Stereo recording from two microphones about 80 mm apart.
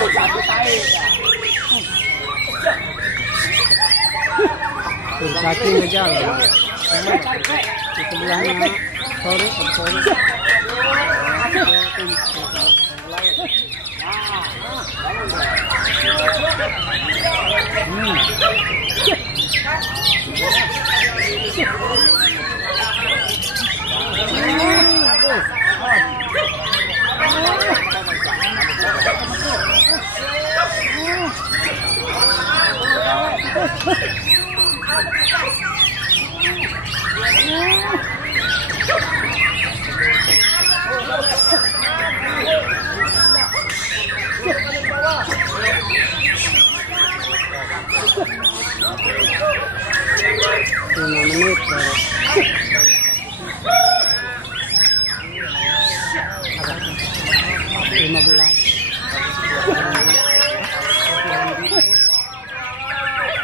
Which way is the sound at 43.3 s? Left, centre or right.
Right.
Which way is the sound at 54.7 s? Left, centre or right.
Left.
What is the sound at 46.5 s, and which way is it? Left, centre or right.
Car alarm, right.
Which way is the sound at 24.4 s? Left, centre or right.
Right.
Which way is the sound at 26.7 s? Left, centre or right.
Right.